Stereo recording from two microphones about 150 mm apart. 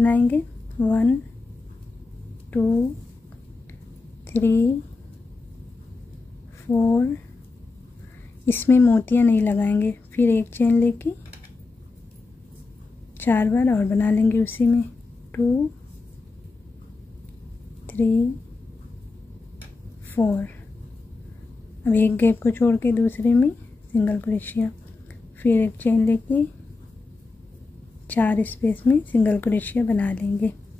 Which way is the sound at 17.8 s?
15° left (ahead or behind).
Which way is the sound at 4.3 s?
15° left (ahead or behind).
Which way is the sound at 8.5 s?
15° left (ahead or behind).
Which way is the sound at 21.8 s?
15° left (ahead or behind).